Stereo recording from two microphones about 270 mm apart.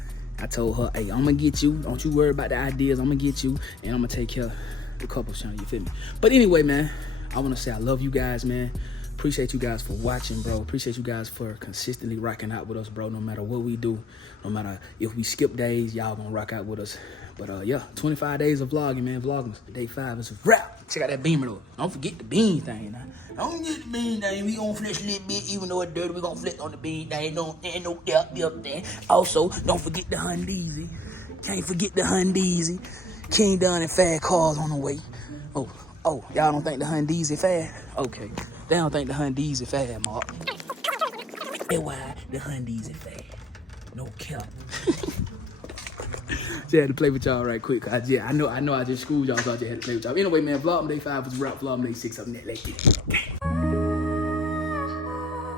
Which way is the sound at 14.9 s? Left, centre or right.
Centre.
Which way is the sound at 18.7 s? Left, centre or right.
Centre.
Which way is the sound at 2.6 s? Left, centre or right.
Centre.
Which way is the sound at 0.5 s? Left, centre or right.
Centre.